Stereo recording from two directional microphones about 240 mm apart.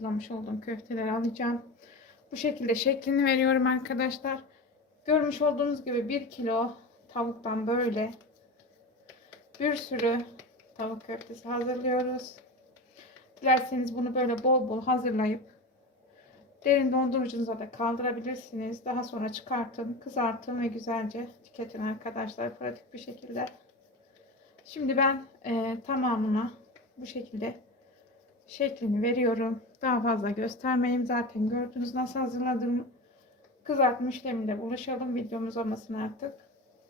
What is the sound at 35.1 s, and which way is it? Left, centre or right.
A woman's voice, left.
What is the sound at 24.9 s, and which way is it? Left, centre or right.
A woman's voice, left.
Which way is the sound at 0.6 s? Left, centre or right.
Left.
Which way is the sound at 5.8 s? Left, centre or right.
Left.